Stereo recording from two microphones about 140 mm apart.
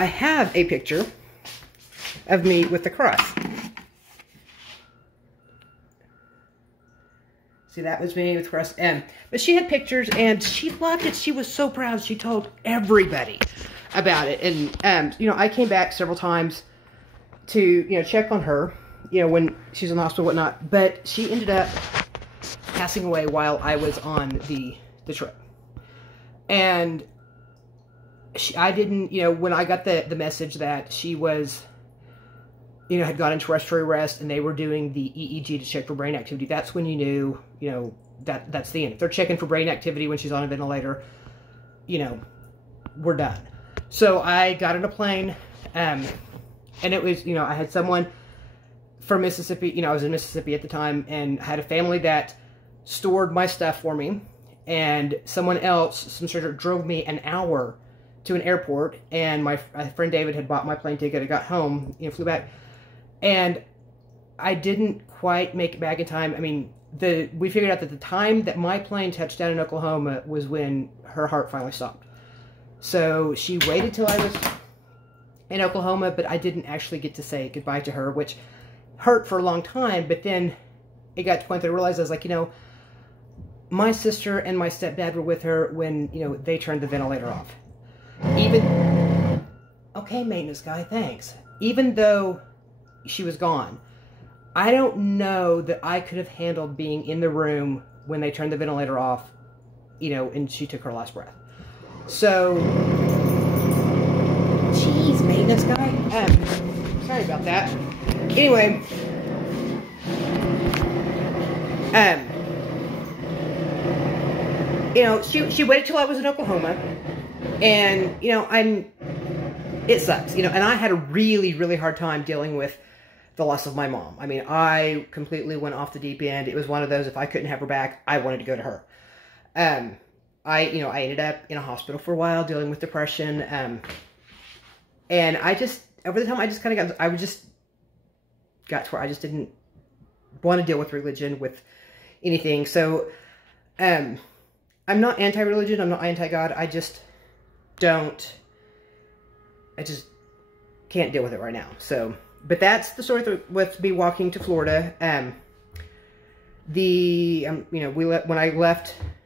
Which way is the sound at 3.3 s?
70° right (ahead or behind).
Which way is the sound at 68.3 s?
15° left (ahead or behind).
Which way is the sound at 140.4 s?
15° left (ahead or behind).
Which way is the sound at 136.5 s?
15° left (ahead or behind).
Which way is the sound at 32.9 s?
15° left (ahead or behind).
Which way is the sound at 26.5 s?
20° left (ahead or behind).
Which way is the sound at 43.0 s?
25° left (ahead or behind).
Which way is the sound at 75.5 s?
15° left (ahead or behind).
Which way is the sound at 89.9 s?
20° left (ahead or behind).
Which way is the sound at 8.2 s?
40° left (ahead or behind).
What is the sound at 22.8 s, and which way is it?
Speech, 10° left (ahead or behind).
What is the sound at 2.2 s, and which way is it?
Speech, 20° right (ahead or behind).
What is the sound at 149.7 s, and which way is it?
Speech, 25° left (ahead or behind).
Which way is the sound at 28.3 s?
20° left (ahead or behind).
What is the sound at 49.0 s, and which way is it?
Speech, 20° left (ahead or behind).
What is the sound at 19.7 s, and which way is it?
Speech, 30° right (ahead or behind).